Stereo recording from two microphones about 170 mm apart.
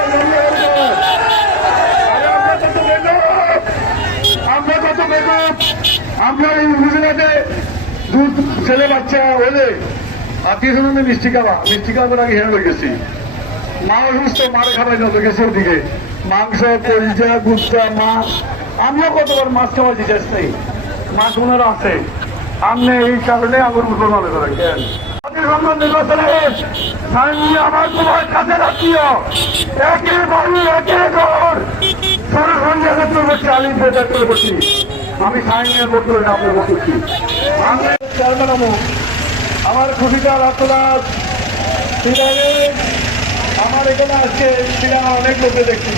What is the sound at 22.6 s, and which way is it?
Speech, 5° right (ahead or behind).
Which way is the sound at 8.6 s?
65° left (ahead or behind).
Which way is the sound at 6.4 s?
70° left (ahead or behind).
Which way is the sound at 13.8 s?
70° left (ahead or behind).